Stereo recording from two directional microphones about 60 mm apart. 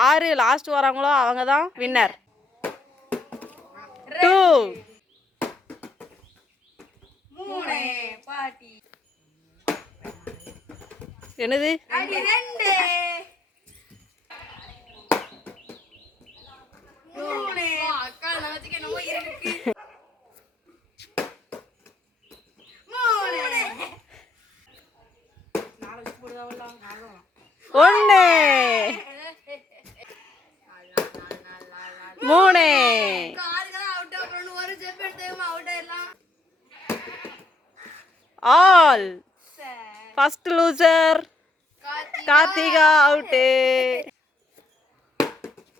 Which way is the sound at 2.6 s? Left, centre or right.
Left.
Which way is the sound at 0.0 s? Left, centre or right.
Centre.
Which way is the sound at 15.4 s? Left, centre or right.
Left.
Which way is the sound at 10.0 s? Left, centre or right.
Left.